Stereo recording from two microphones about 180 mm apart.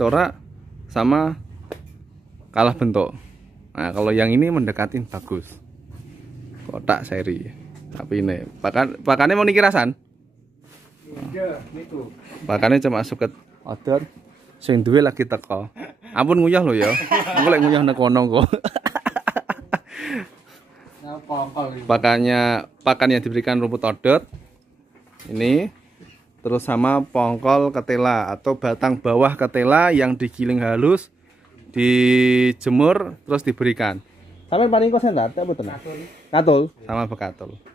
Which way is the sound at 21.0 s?
20° left (ahead or behind).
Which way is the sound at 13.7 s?
20° right (ahead or behind).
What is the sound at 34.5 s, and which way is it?
Speech, 30° left (ahead or behind).